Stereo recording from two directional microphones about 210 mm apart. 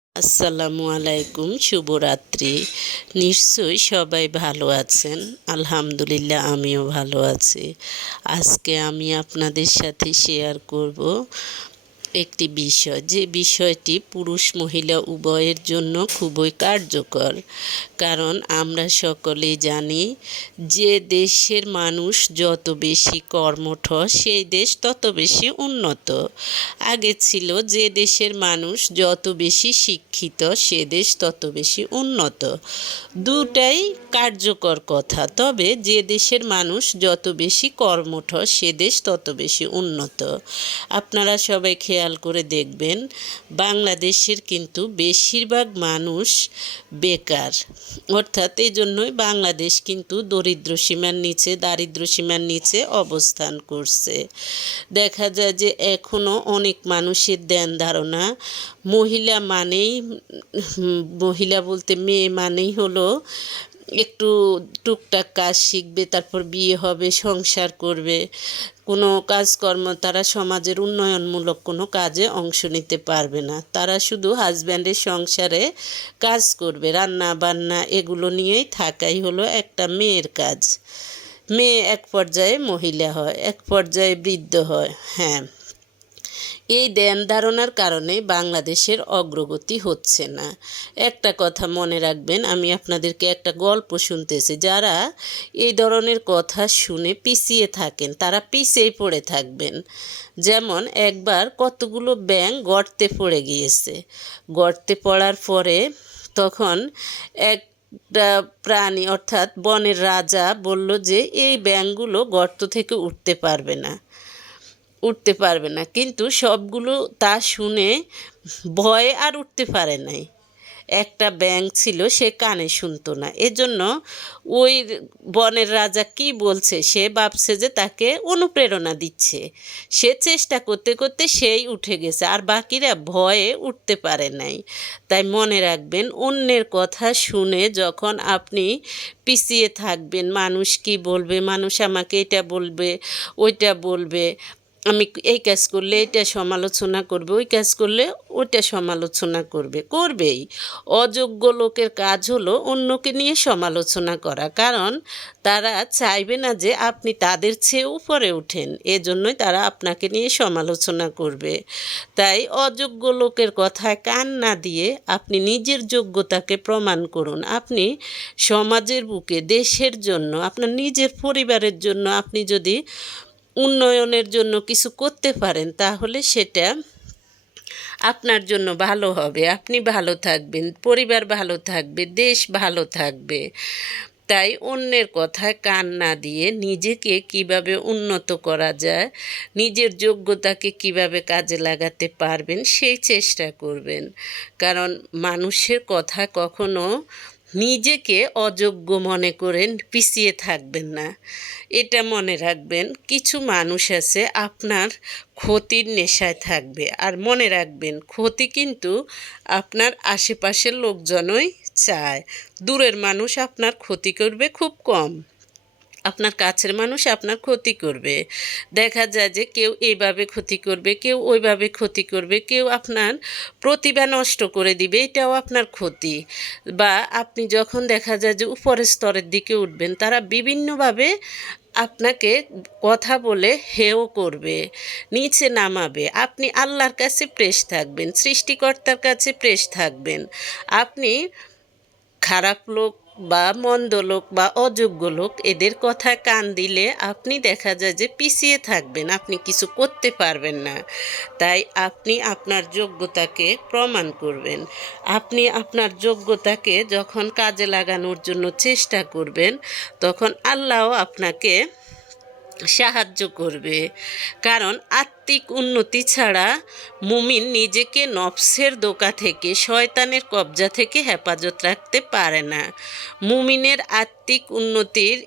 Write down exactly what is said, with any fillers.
আসসালামু আলাইকুম, শুভরাত্রি। নিশ্চয়ই সবাই ভালো আছেন। আলহামদুলিল্লাহ আমিও ভালো আছি। আজকে আমি আপনাদের সাথে শেয়ার করব একটি বিষয়, যে বিষয়টি পুরুষ মহিলা উভয়ের জন্য খুবই কার্যকর। কারণ আমরা সকলেই জানি যে দেশের মানুষ যত বেশি কর্মঠ সেই দেশ তত বেশি উন্নত। আগে ছিল যে দেশের মানুষ যত বেশি শিক্ষিত সে দেশ তত বেশি উন্নত। দুটাই কার্যকর কথা, তবে যে দেশের মানুষ যত বেশি কর্মঠ সে দেশ তত বেশি উন্নত। আপনারা সবাই খেয়াল করে দেখবেন, বাংলাদেশের কিন্তু বেশিরভাগ মানুষ বেকার। অর্থাৎ এই জন্যই বাংলাদেশ কিন্তু দরিদ্র সীমার নিচে দারিদ্র সীমার নিচে অবস্থান করছে। দেখা যায় যে এখনও অনেক মানুষের ধ্যান ধারণা মহিলা মানেই মহিলা বলতে মেয়ে মানেই হলো একটু টুকটাক কাজ শিখবে, তারপর বিয়ে হবে, সংসার করবে, কোনো কাজকর্ম তারা সমাজের উন্নয়নমূলক কোনো কাজে অংশ নিতে পারবে না। তারা শুধু হাজব্যান্ডের সংসারে কাজ করবে, রান্না বান্না এগুলো নিয়েই থাকাই হলো একটা মেয়ের কাজ। মেয়ে এক পর্যায়ে মহিলা হয়, এক পর্যায়ে বৃদ্ধ হয়। হ্যাঁ, এই ধ্যান ধারণার কারণে বাংলাদেশের অগ্রগতি হচ্ছে না। একটা কথা মনে রাখবেন, আমি আপনাদেরকে একটা গল্প শুনতেছি। যারা এই ধরনের কথা শুনে পিছিয়ে থাকেন তারা পিছিয়ে পড়ে থাকবেন। যেমন একবার কতগুলো ব্যাঙ গর্তে পড়ে গিয়েছে। গর্তে পড়ার পরে তখন এক প্রাণী অর্থাৎ বনের রাজা বলল যে এই ব্যাঙগুলো গর্ত থেকে উঠতে পারবে না উঠতে পারবে না কিন্তু সবগুলো তা শুনে ভয়ে আর উঠতে পারে নাই। একটা ব্যাঙ ছিল, সে কানে শুনতো না। এজন্য ওই বনের রাজা কি বলছে সে ভাবছে যে তাকে অনুপ্রেরণা দিচ্ছে। সে চেষ্টা করতে করতে সেই উঠে গেছে, আর বাকিরা ভয়ে উঠতে পারে নাই। তাই মনে রাখবেন, অন্যের কথা শুনে যখন আপনি পিছিয়ে থাকবেন, মানুষ কি বলবে, মানুষ আমাকে এটা বলবে ওইটা বলবে, আমি এই কাজ করলে এটা সমালোচনা করবে, ওই কাজ করলে ওইটা সমালোচনা করবে করবেই অযোগ্য লোকের কাজ হলো অন্যকে নিয়ে সমালোচনা করা। কারণ তারা চাইবে না যে আপনি তাদের চেয়ে উপরে ওঠেন, এজন্যই তারা আপনাকে নিয়ে সমালোচনা করবে। তাই অযোগ্য লোকের কথায় কান না দিয়ে আপনি নিজের যোগ্যতাকে প্রমাণ করুন। আপনি সমাজের বুকে দেশের জন্য, আপনার নিজের পরিবারের জন্য আপনি যদি উন্নয়নের জন্য কিছু করতে পারেন তাহলে সেটা আপনার জন্য ভালো হবে। আপনি ভালো থাকবেন, পরিবার ভালো থাকবে, দেশ ভালো থাকবে। তাই অন্যের কথায় কান না দিয়ে নিজেকে কিভাবে উন্নত করা যায়, নিজের যোগ্যতাকে কিভাবে কাজে লাগাতে পারবেন সেই চেষ্টা করবেন। কারণ মানুষের কথা কখনো নিজেকে অযোগ্য মনে করেন পিছিয়ে থাকবেন না। এটা মনে রাখবেন, কিছু মানুষ আছে আপনার ক্ষতির নেশায় থাকবে। আর মনে রাখবেন, ক্ষতি কিন্তু আপনার আশেপাশের লোকজনই চায়। দূরের মানুষ আপনার ক্ষতি করবে খুব কম, আপনার কাছের মানুষ আপনার ক্ষতি করবে। দেখা যায় যে কেউ এইভাবে ক্ষতি করবে, কেউ ওইভাবে ক্ষতি করবে, কেউ আপনার প্রতিভা নষ্ট করে দিবে, এটাও আপনার ক্ষতি। বা আপনি যখন দেখা যায় যে উপরের স্তরের দিকে উঠবেন, তারা বিভিন্নভাবে আপনাকে কথা বলে হেও করবে, নিচে নামাবে। আপনি আল্লাহর কাছে প্রেস থাকবেন, সৃষ্টিকর্তার কাছে প্রেস থাকবেন। আপনি খারাপ লোক বা মন্দ লোক বা অযোগ্য লোক এদের কথায় কান দিলে আপনি দেখা যায় যে পিছিয়ে থাকবেন, আপনি কিছু করতে পারবেন না। তাই আপনি আপনার যোগ্যতাকে প্রমাণ করবেন। আপনি আপনার যোগ্যতাকে যখন কাজে লাগানোর জন্য চেষ্টা করবেন, তখন আল্লাহও আপনাকে সাহায্য করবে। কারণ আত্মিক উন্নতি ছাড়া মুমিন নিজেকে নফসের দোকা থেকে, শয়তানের কবজা থেকে হেফাজত রাখতে পারে না। মুমিনের আত্মিক উন্নতির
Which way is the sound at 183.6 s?
Centre (ahead or behind).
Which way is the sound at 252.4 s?
10° right (ahead or behind).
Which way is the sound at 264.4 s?
5° right (ahead or behind).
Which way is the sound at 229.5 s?
5° left (ahead or behind).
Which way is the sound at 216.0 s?
5° right (ahead or behind).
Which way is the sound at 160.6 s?
Centre (ahead or behind).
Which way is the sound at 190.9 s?
5° right (ahead or behind).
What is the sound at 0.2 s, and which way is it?
Speech, 35° right (ahead or behind).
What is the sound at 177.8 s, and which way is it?
Speech, 10° right (ahead or behind).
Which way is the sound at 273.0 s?
5° left (ahead or behind).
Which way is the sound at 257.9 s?
Centre (ahead or behind).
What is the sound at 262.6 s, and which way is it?
A man's voice, 5° right (ahead or behind).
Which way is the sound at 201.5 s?
5° right (ahead or behind).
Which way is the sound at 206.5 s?
5° right (ahead or behind).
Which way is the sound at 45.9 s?
20° right (ahead or behind).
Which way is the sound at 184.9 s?
5° right (ahead or behind).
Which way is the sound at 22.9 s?
35° right (ahead or behind).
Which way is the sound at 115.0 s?
5° right (ahead or behind).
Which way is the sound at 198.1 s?
5° left (ahead or behind).